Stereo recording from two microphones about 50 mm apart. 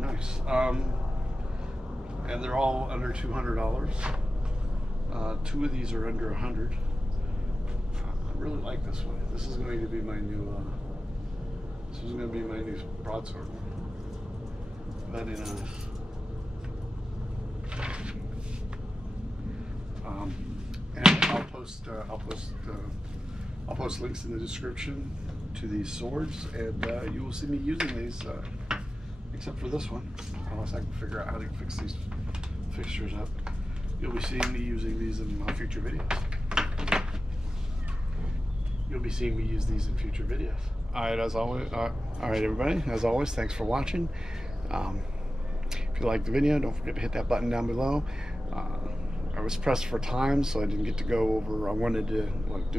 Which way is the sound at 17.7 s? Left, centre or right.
Right.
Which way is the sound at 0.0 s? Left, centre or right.
Centre.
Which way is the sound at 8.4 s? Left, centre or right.
Centre.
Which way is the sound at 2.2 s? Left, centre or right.
Centre.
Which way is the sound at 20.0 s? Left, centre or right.
Centre.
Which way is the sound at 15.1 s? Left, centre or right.
Centre.